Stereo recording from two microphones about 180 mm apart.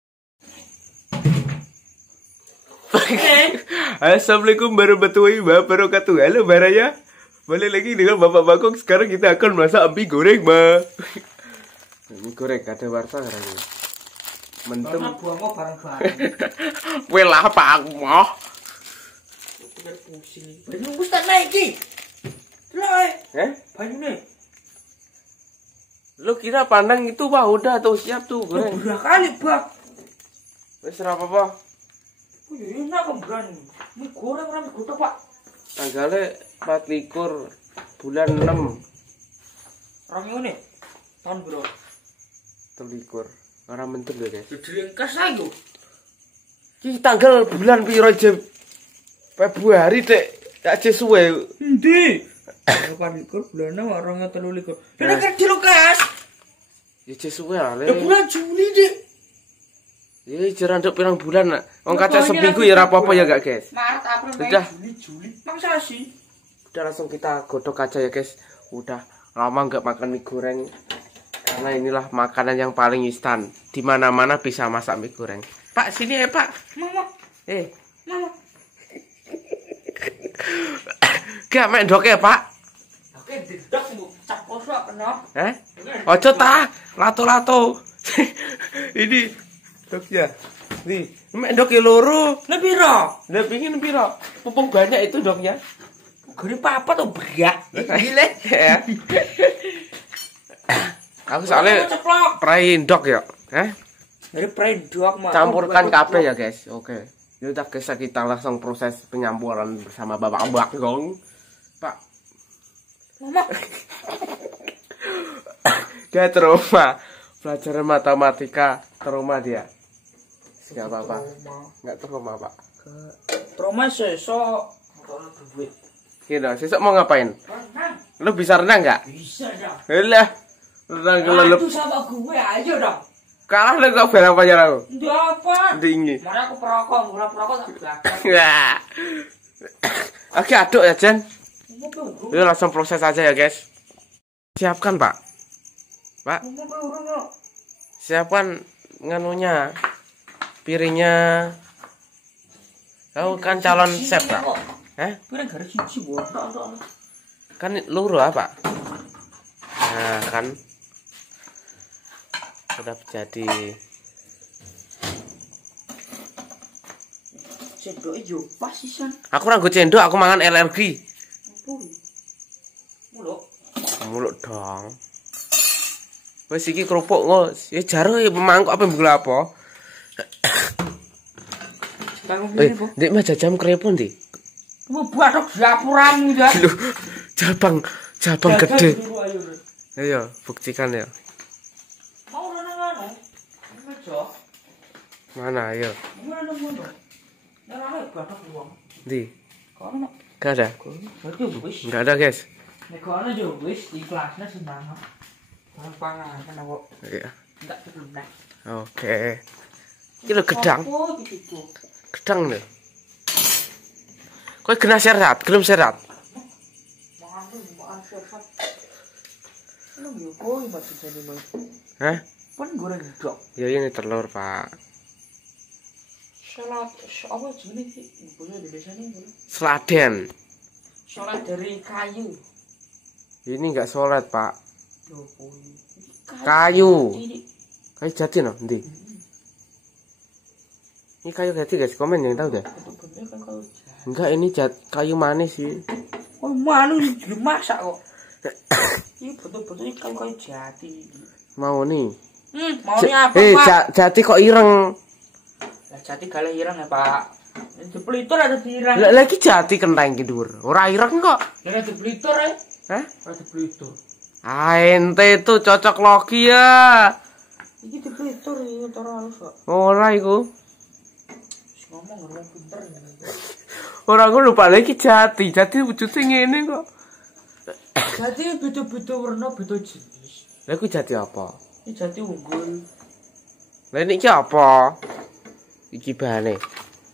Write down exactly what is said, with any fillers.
Assalamualaikum warahmatullahi wabarakatuh. Halo Baraya, balik lagi dengan Bapak Bagong. Sekarang kita akan masak mie goreng, Ma. Mie goreng ada warsa sekarang ini. Mentem. Buang bareng-bareng. Welah apa aku mau? Bener pusing. Banyu wis tak naik iki. Lah, eh? Banyune. Lu kira pandang itu Pak udah atau siap tuh goreng? Udah kali, Bang. Wis ora apa-apa. Oh, ya enak kembran. Mie goreng ora mie godhog, Pak. Tanggalnya empat likur bulan enam. Rong ngene. Tahun bro. Telikur. Ora mentul lho, guys. Direngkas ae yo. Ki tanggal bulan piro aja? Februari, Dek. Tak sesuai. Endi? empat likur bulan enam orang telu likur. Lah kan dilukas. Ya sesuai ale. Ya bulan Juli, Dik. Ya jaran nduk pirang bulan nak. Wong kaca seminggu ya ora apa-apa ya gak, guys. Maret, April, Mei, Juni, Juli. Masa sih? Udah langsung kita godok aja ya, guys. Udah lama nggak makan mie goreng. Karena inilah makanan yang paling instan. Di mana-mana bisa masak mie goreng. Pak, sini ya, Pak. Mama. Eh, Mama. Gak main dok ya, Pak? Oke, didok mbok cap kosok kena. Eh? Ojo ta, lato-lato. Ini doknya. Nih, main dok ya loro. Lah piro? Lah pengin piro? Pupung banyak itu doknya. Gede papa tuh berak. Gile. Ya. Aku soalnya prain dok ya. Eh? Dari prain dok mah. Campurkan kabeh ya, guys. Oke. Ini udah guys, kita langsung proses penyampuran bersama Bapak Bagong. Pak. Mama. Dia trauma. Pelajaran matematika trauma dia. Enggak apa-apa. Enggak trauma, Pak. Trauma sesok kalau duit. Kira sesok mau ngapain? Renang. Lu bisa renang enggak? Bisa dah. Lah. Renang kalau lu. Itu sama gue ayo dong. Kalah lu kok barang pacar aku. Ndak apa? Dingin. Mana aku perokok, murah perokok tak belakang. Ya. Oke, aduk ya, Jen. Ini langsung proses aja ya, guys. Siapkan, Pak. Pak. Siapkan nganunya. Piringnya. Kau kan calon chef, Pak. Eh? Kan luru apa? Nah, kan sudah jadi. Cendok yo pas sisan. Aku ora nggo cendok, aku mangan alergi. Muluk. Muluk dong. Wis iki kerupuk ngos. Ya jaro ya mangkok apa mbula apa? Eh, Dik mah jajam krepon, Dik. Kamu batok dapuran ya. Jabang, jabang gede. Ayo, buktikan ya. Mau renang-renang? Mana, ayo. Di. Gak ada. Gak ada, guys. Nekone yo wis ikhlasnya sembarang. Pangan kok. Iya. Enggak benar. Oke. Iki lho gedang. Gedang lho. Kowe kena serat, gelem serat. Hah? Pun goreng dok. Ya ini telur, Pak. Salat apa jenis iki? Bahasa Indonesia ini. Seladen. Salat dari kayu. Ini enggak salat, Pak. Kayu. Kayu jati no, ndi? Ini kayu jati, guys. Komen yang tahu deh. Enggak, ini jat kayu manis sih. Oh, manis dimasak kok. Ini betul-betul kayu-kayu jati. Mau nih. Hmm, mau nih apa, eh, Pak? Eh, jati kok ireng. Lah jati gale ireng ya, Pak. Dipelitur ada ireng. Lah lagi jati kenteng ki dhuwur. Ora ireng kok. Ya dipelitur ae. Hah? Ora dipelitur. Ah, ente itu cocok logi ya. Iki dipelitur iki ora halus kok. Ora iku. Wis ngomong ora pinter. Ora aku lupa lagi jati. Jati wujudnya ngene kok. Jati beda-beda warna, beda jenis. Lah iku jati apa? Iki jati unggul. Lah iki apa? Iki bahane.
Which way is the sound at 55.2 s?
35° right (ahead or behind).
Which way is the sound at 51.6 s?
65° right (ahead or behind).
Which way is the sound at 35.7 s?
Centre (ahead or behind).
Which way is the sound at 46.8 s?
10° right (ahead or behind).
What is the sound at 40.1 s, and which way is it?
Speech, 45° right (ahead or behind).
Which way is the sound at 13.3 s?
15° left (ahead or behind).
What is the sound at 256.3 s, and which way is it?
Speech, centre (ahead or behind).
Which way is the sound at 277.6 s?
10° left (ahead or behind).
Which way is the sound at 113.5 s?
15° right (ahead or behind).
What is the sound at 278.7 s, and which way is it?
Speech, centre (ahead or behind).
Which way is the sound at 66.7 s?
15° left (ahead or behind).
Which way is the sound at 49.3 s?
10° right (ahead or behind).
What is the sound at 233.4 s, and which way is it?
Speech, 15° left (ahead or behind).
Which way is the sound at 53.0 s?
65° right (ahead or behind).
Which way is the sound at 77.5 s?
15° left (ahead or behind).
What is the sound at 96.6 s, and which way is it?
A man's voice, centre (ahead or behind).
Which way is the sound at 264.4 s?
5° left (ahead or behind).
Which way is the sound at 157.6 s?
5° right (ahead or behind).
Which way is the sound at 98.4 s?
20° left (ahead or behind).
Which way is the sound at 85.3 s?
10° left (ahead or behind).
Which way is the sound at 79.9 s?
Centre (ahead or behind).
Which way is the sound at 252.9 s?
20° left (ahead or behind).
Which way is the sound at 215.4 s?
5° right (ahead or behind).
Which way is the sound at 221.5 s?
20° right (ahead or behind).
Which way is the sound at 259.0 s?
15° left (ahead or behind).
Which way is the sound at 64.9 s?
65° right (ahead or behind).